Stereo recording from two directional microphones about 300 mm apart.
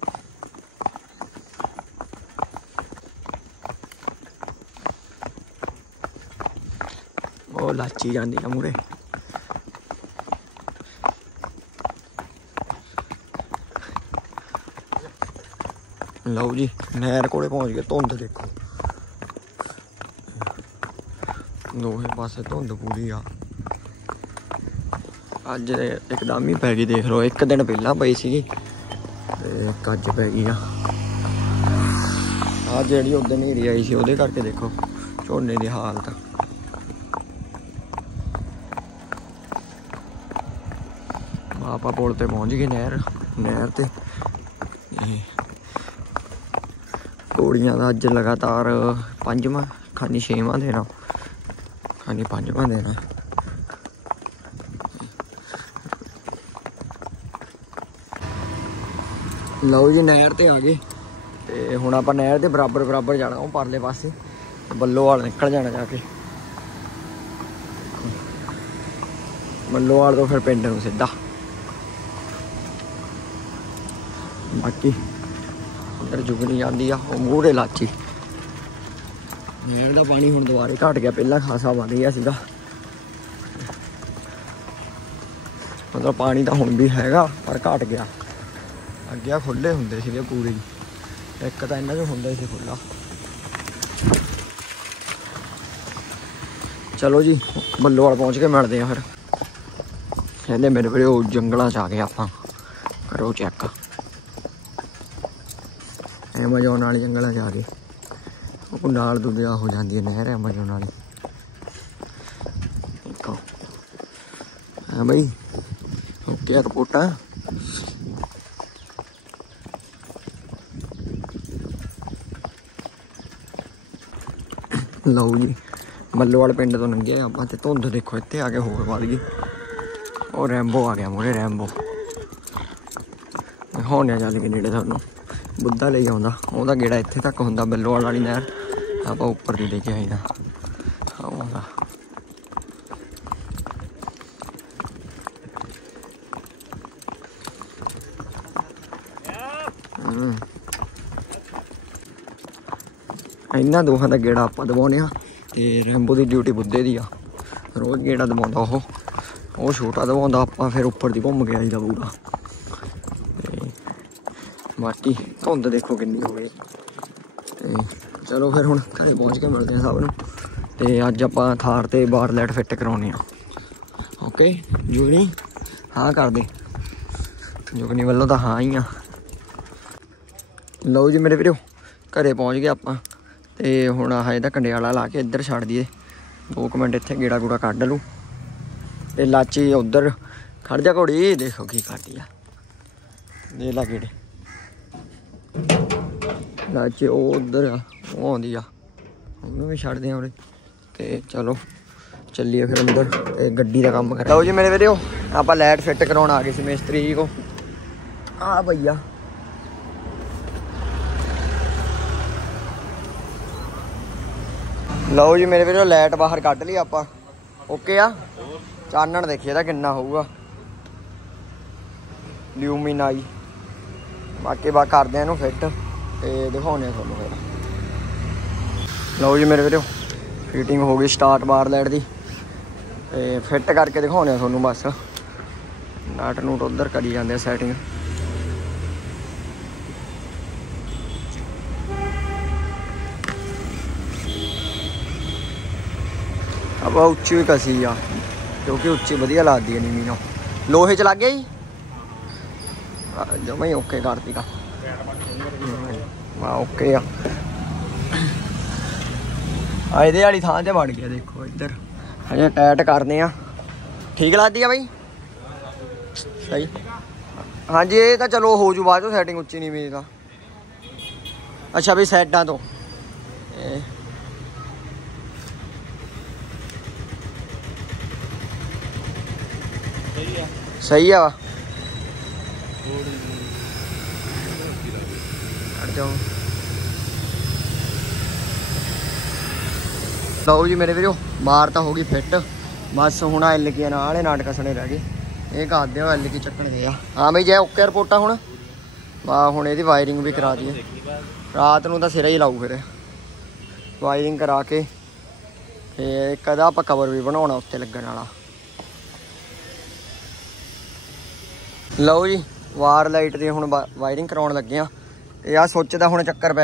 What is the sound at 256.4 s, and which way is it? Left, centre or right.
Speech, centre.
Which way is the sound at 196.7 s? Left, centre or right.
Centre.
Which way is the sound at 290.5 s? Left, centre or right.
Centre.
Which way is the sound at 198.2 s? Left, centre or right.
Centre.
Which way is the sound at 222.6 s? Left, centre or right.
Centre.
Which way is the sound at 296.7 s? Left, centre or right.
Right.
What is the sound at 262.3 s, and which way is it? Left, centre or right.
Speech, centre.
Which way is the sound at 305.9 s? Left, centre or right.
Centre.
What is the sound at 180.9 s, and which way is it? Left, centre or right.
Speech, centre.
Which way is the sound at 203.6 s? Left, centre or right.
Centre.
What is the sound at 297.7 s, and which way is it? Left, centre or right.
Speech, right.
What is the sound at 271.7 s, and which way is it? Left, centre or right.
Speech, centre.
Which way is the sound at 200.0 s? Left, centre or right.
Centre.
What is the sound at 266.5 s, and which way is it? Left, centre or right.
Speech, centre.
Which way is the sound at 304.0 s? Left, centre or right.
Centre.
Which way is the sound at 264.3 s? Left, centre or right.
Centre.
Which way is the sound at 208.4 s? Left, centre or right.
Centre.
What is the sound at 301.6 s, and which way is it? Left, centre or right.
Speech, right.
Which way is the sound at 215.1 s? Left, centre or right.
Centre.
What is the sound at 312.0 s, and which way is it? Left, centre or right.
Speech, centre.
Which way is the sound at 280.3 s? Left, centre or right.
Centre.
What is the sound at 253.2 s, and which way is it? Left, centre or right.
Speech, centre.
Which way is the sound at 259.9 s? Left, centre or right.
Centre.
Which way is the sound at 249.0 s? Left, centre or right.
Centre.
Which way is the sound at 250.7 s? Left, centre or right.
Centre.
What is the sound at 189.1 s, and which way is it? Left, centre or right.
Speech, centre.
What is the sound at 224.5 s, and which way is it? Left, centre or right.
A man's voice, centre.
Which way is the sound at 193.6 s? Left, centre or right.
Centre.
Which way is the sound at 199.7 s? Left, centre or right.
Centre.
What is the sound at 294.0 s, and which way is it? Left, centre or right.
Speech, centre.